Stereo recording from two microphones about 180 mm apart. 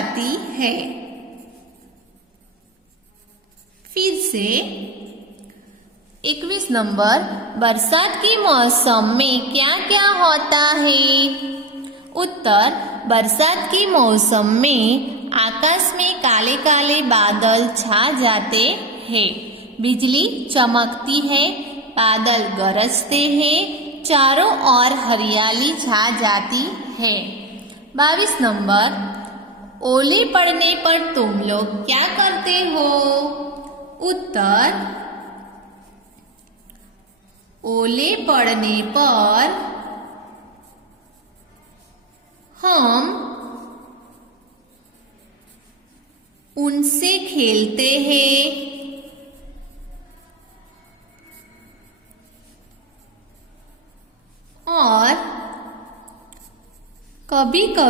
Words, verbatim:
जाती है। फिर से इक्कीस नंबर, बरसात के मौसम में क्या क्या होता है? उत्तर, बरसात के मौसम में आकाश में काले काले बादल छा जाते हैं, बिजली चमकती है, बादल गरजते हैं, चारों ओर हरियाली छा जाती है। बाईस नंबर, ओले पड़ने पर तुम लोग क्या करते हो? उत्तर, ओले पड़ने पर हम उनसे खेलते हैं, और कभी कभी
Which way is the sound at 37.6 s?
50° right (ahead or behind).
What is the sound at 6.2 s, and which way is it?
A woman's voice, 25° right (ahead or behind).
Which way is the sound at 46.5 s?
50° right (ahead or behind).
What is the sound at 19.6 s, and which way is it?
A woman's voice, 30° right (ahead or behind).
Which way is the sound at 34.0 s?
50° right (ahead or behind).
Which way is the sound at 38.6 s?
50° right (ahead or behind).